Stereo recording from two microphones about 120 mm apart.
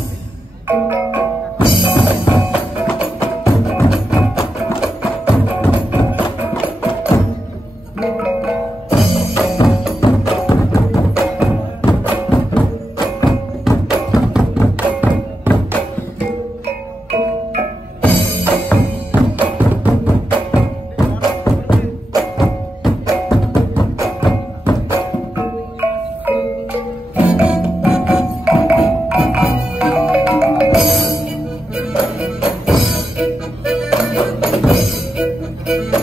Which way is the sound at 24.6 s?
40° left (ahead or behind).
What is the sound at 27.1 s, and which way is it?
Music, 10° right (ahead or behind).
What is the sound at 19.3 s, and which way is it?
Music, 15° right (ahead or behind).